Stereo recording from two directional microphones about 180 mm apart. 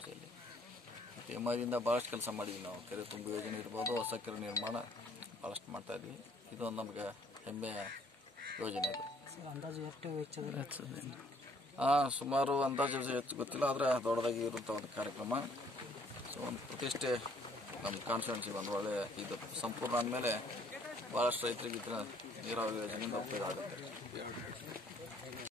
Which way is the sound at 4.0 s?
10° right (ahead or behind).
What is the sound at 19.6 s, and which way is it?
Speech, 10° right (ahead or behind).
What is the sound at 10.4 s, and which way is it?
Speech, 35° right (ahead or behind).